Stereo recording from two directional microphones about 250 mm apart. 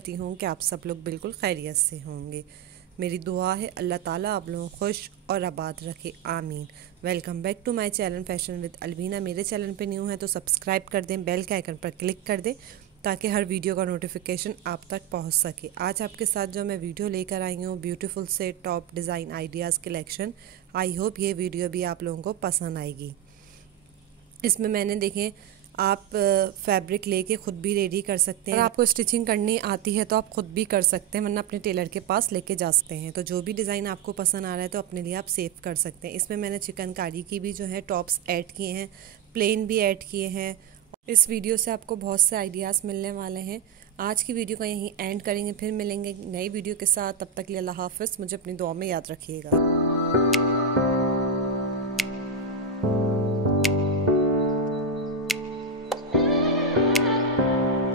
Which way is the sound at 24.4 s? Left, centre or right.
Right.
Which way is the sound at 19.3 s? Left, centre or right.
Right.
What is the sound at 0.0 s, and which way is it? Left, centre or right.
A woman's voice, right.